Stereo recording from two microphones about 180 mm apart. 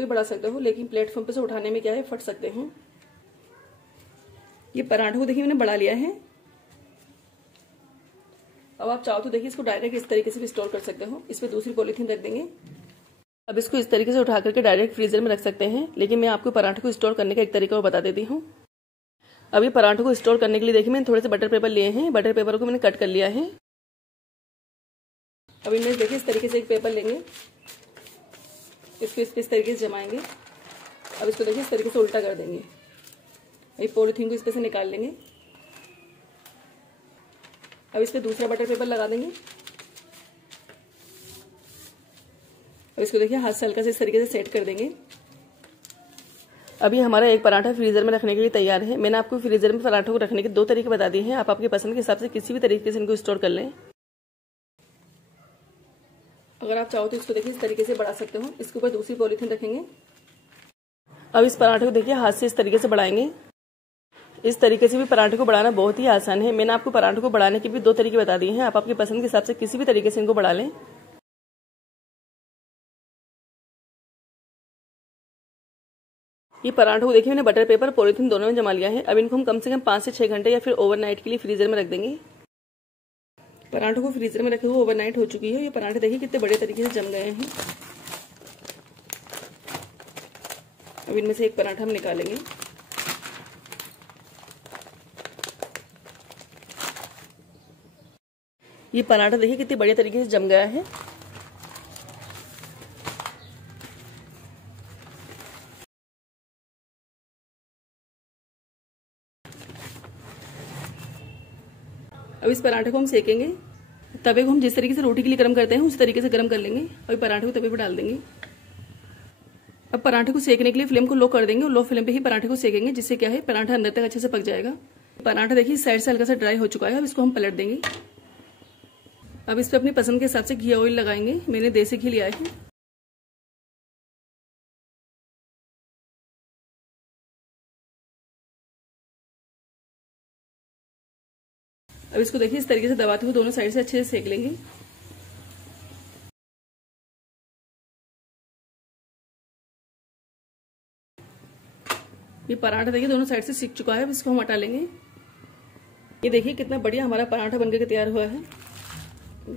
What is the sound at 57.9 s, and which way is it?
Speech, 20° left (ahead or behind).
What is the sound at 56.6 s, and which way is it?
Speech, 40° left (ahead or behind).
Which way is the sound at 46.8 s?
15° left (ahead or behind).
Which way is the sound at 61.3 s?
10° left (ahead or behind).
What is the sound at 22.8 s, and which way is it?
A woman's voice, 5° left (ahead or behind).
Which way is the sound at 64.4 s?
15° left (ahead or behind).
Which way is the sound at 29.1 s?
35° left (ahead or behind).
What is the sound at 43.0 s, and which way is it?
A woman's voice, 35° left (ahead or behind).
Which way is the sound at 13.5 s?
15° left (ahead or behind).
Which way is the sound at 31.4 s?
25° left (ahead or behind).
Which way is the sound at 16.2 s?
15° left (ahead or behind).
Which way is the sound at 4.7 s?
45° left (ahead or behind).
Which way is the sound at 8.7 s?
25° left (ahead or behind).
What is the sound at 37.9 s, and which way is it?
A woman's voice, 40° left (ahead or behind).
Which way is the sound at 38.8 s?
25° left (ahead or behind).